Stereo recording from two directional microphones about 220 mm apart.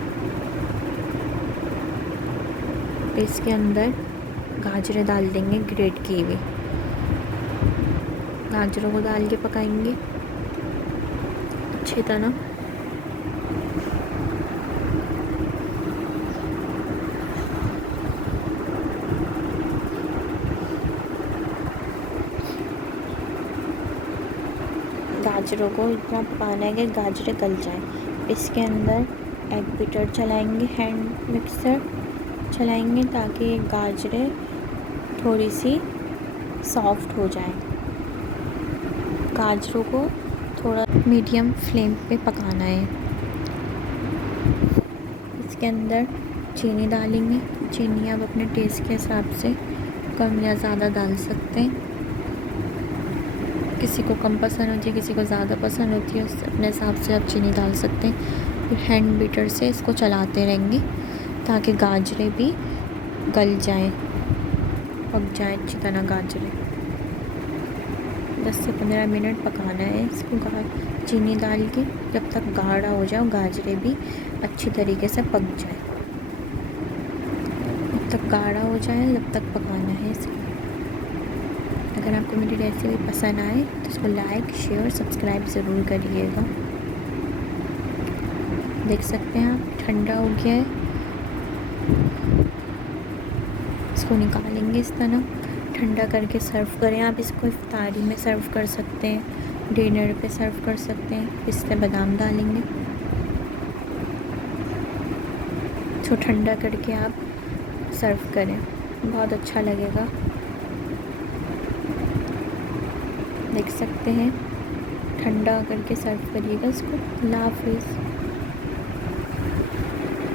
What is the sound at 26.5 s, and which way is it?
Speech, 30° left (ahead or behind).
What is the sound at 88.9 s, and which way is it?
Speech, 35° left (ahead or behind).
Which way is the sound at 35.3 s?
30° left (ahead or behind).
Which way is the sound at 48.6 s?
40° left (ahead or behind).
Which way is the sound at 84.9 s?
35° left (ahead or behind).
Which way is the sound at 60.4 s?
35° left (ahead or behind).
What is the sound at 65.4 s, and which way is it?
A woman's voice, 40° left (ahead or behind).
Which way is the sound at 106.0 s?
40° left (ahead or behind).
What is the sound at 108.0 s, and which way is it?
Speech, 40° left (ahead or behind).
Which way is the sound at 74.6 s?
40° left (ahead or behind).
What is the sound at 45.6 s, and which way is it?
Speech, 35° left (ahead or behind).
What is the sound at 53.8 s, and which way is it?
Speech, 35° left (ahead or behind).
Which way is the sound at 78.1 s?
40° left (ahead or behind).